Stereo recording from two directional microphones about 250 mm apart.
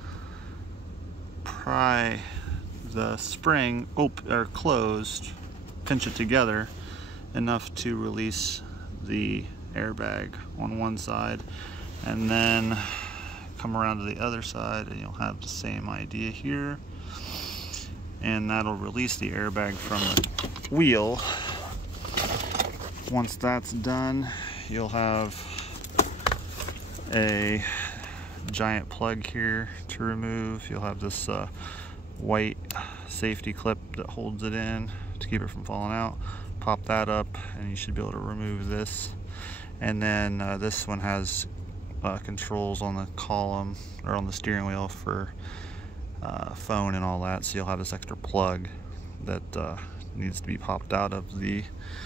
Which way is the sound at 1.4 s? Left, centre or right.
Centre.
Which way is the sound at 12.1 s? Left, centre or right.
Centre.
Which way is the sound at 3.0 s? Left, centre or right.
Right.